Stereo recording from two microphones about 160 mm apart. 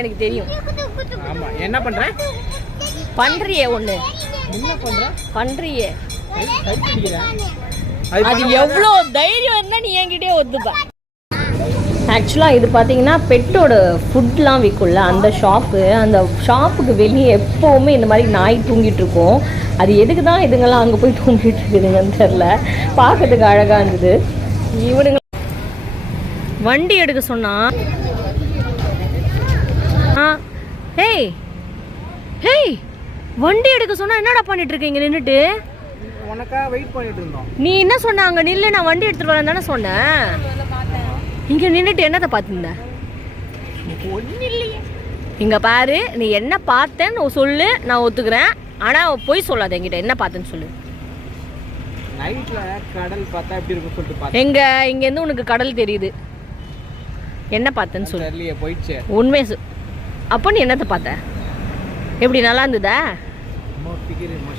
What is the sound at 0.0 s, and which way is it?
Speech, 25° right (ahead or behind).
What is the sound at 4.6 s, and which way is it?
A child's voice, 35° left (ahead or behind).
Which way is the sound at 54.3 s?
Centre (ahead or behind).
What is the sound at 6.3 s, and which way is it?
A child's voice, 35° left (ahead or behind).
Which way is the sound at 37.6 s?
35° right (ahead or behind).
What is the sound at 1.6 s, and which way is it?
A woman's voice, 5° left (ahead or behind).